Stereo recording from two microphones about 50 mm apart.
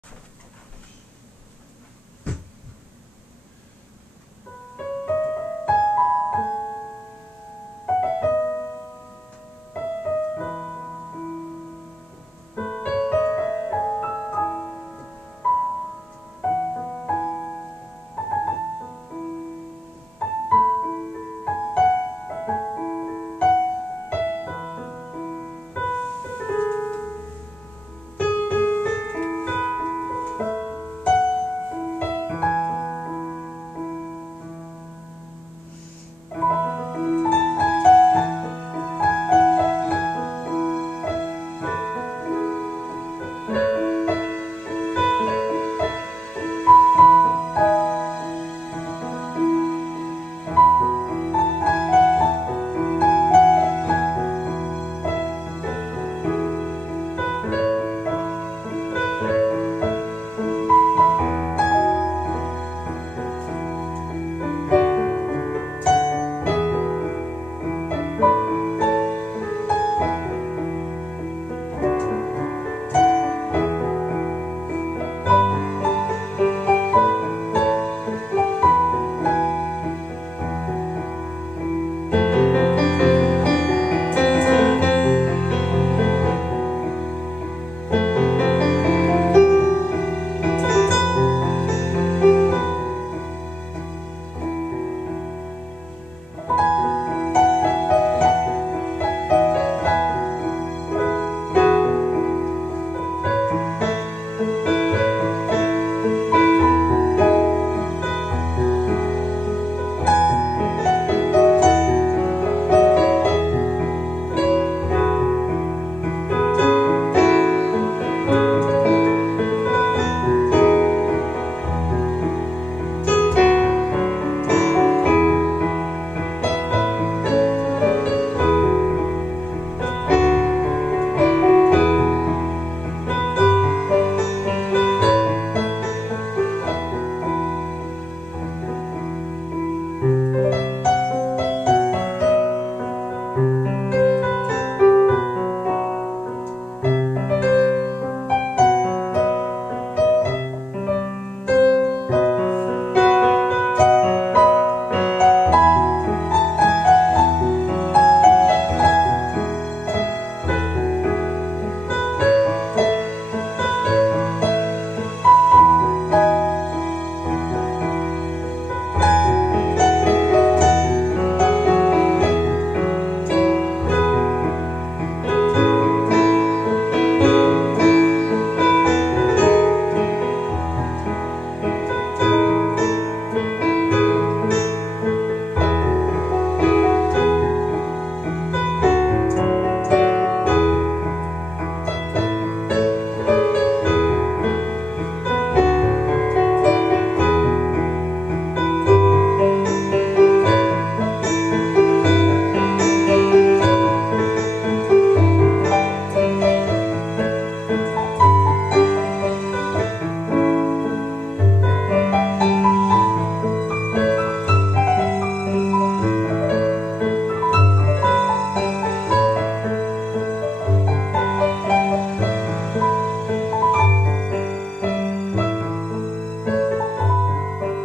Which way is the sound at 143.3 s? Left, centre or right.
Centre.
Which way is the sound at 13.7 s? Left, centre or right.
Left.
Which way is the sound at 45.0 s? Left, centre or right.
Centre.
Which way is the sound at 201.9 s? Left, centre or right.
Left.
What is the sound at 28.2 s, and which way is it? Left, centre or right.
Piano, left.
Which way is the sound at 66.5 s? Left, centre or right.
Left.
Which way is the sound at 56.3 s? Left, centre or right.
Centre.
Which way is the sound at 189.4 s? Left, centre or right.
Left.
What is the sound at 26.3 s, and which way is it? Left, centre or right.
Music, left.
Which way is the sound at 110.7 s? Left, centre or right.
Centre.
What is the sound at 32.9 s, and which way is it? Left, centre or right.
Music, centre.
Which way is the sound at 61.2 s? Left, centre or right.
Centre.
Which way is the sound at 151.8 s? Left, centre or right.
Centre.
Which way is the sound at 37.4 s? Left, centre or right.
Centre.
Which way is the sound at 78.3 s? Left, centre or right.
Left.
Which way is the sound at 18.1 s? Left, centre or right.
Centre.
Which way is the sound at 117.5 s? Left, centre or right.
Left.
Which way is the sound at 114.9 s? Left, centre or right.
Centre.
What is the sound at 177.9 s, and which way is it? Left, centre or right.
Music, centre.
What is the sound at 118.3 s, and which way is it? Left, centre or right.
Music, centre.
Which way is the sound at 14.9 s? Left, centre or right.
Centre.